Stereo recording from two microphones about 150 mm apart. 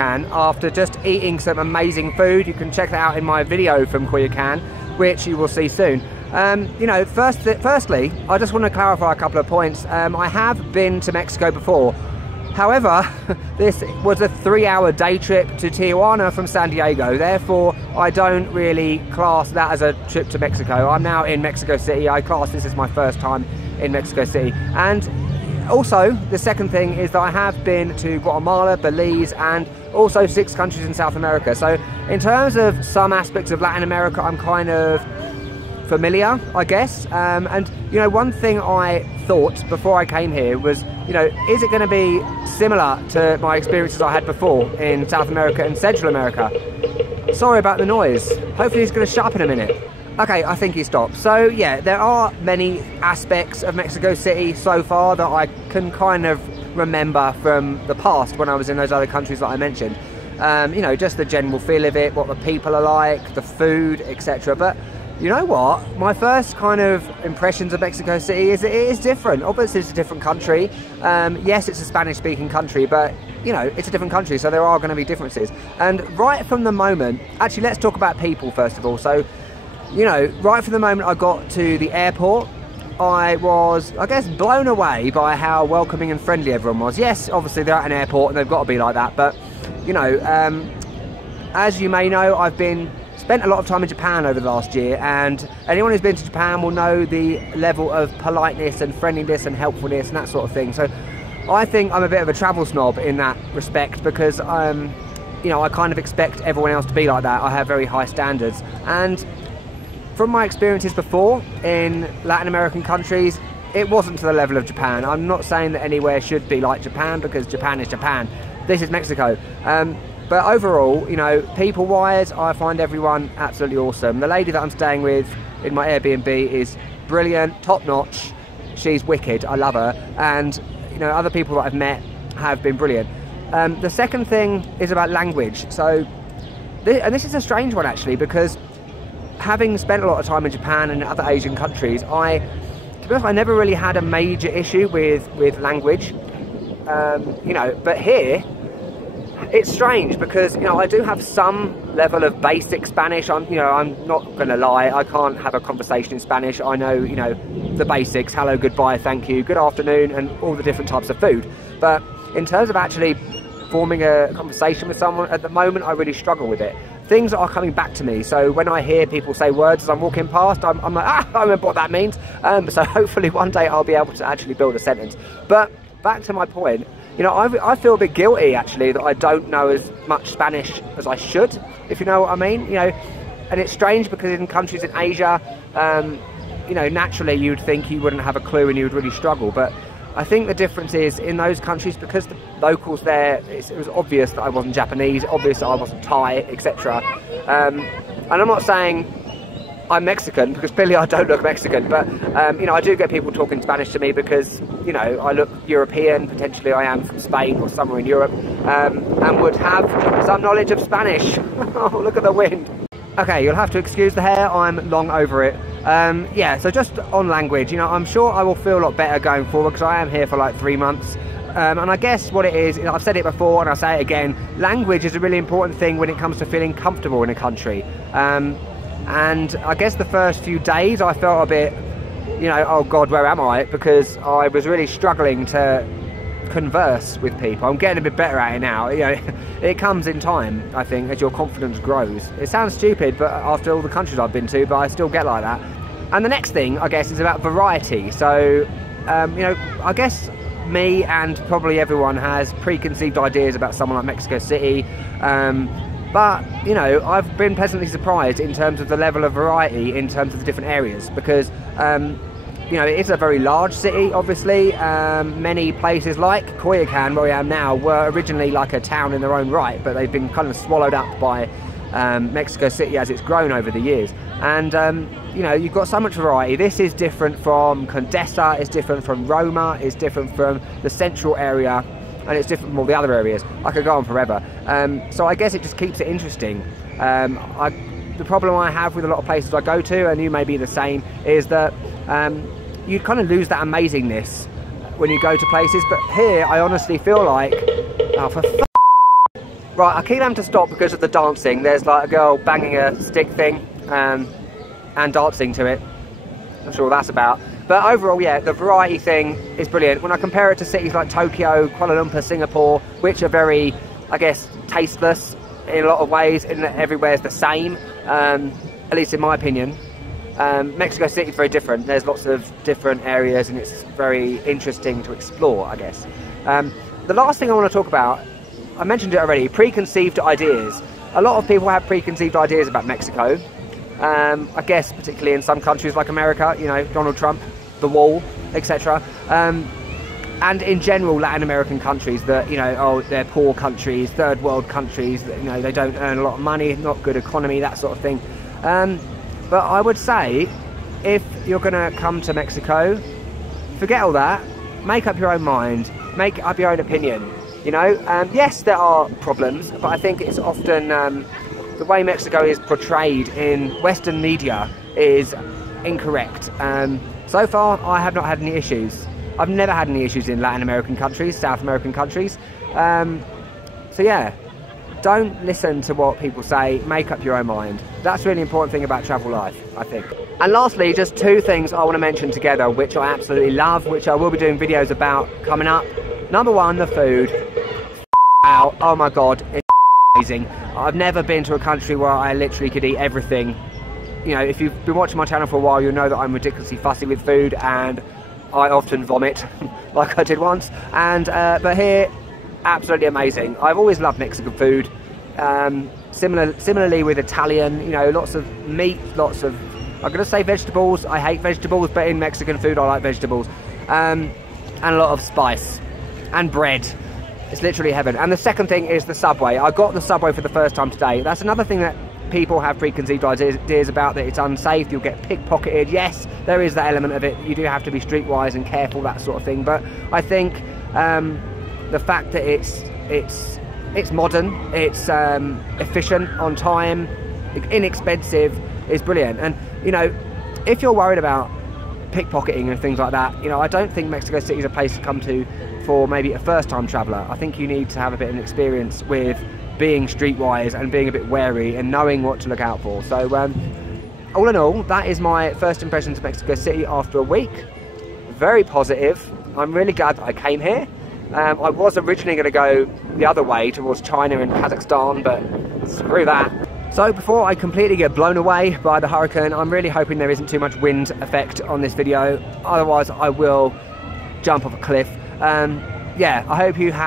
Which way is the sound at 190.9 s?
10° right (ahead or behind).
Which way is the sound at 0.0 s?
15° right (ahead or behind).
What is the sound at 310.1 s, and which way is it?
Speech, 5° right (ahead or behind).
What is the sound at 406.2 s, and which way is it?
Speech, 15° right (ahead or behind).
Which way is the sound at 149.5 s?
10° right (ahead or behind).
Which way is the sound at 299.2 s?
5° right (ahead or behind).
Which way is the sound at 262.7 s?
10° right (ahead or behind).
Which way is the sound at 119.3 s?
15° right (ahead or behind).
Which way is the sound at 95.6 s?
15° right (ahead or behind).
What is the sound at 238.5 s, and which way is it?
Speech, 5° right (ahead or behind).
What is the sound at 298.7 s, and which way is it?
Beep, centre (ahead or behind).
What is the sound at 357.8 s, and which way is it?
Speech, 10° right (ahead or behind).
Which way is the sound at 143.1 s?
10° right (ahead or behind).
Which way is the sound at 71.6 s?
15° right (ahead or behind).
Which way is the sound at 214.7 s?
10° right (ahead or behind).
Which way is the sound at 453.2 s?
15° right (ahead or behind).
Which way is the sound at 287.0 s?
15° right (ahead or behind).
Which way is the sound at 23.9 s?
15° right (ahead or behind).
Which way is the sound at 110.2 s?
15° right (ahead or behind).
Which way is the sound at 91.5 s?
15° right (ahead or behind).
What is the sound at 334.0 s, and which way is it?
Speech, 5° right (ahead or behind).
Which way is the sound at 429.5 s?
10° right (ahead or behind).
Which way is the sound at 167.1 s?
10° right (ahead or behind).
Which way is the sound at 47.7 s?
15° right (ahead or behind).